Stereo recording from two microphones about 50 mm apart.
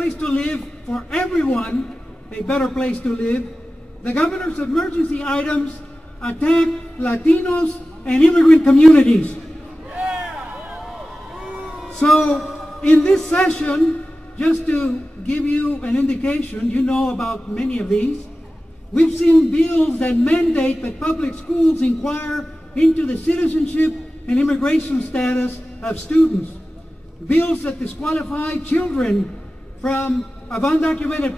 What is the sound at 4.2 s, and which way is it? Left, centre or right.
A man's voice, centre.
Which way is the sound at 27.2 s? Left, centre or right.
Left.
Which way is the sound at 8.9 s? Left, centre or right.
Left.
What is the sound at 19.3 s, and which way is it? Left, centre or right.
A man's voice, centre.